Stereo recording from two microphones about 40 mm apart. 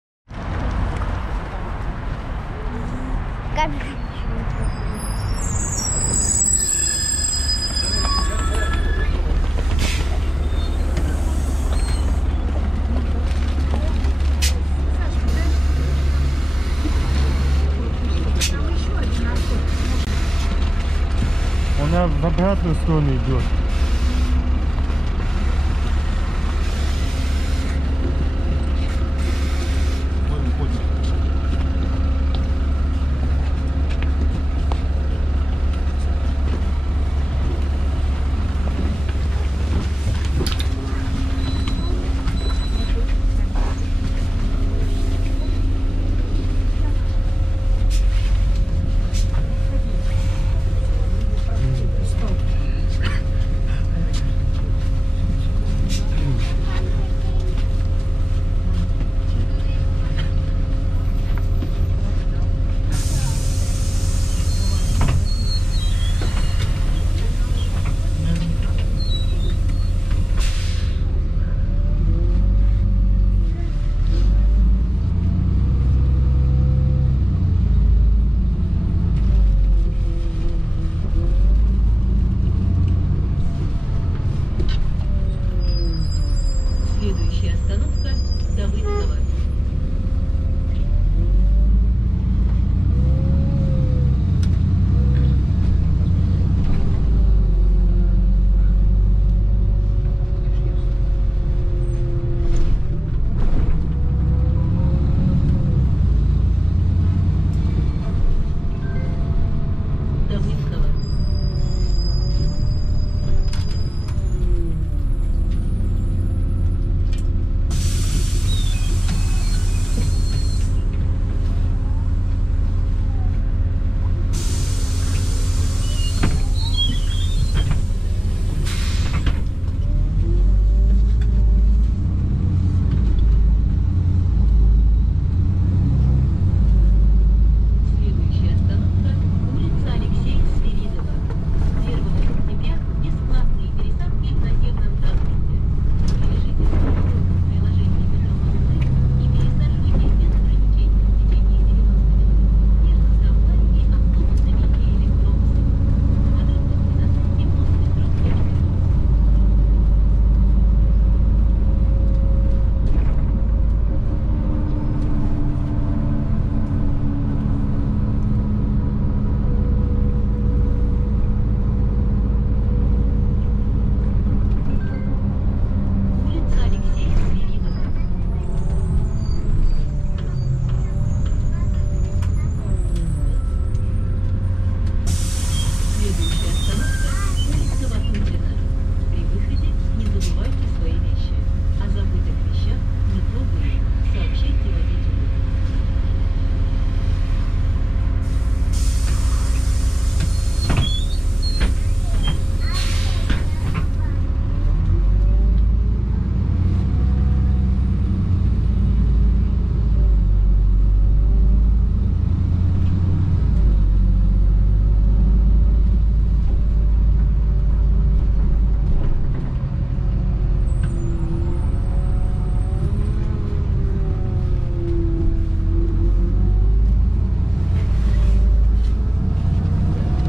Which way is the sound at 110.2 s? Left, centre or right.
Centre.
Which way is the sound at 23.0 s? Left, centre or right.
Centre.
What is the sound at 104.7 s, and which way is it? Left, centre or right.
Vehicle, centre.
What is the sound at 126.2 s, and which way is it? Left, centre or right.
Power windows, centre.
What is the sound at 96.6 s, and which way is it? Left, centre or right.
Vehicle, centre.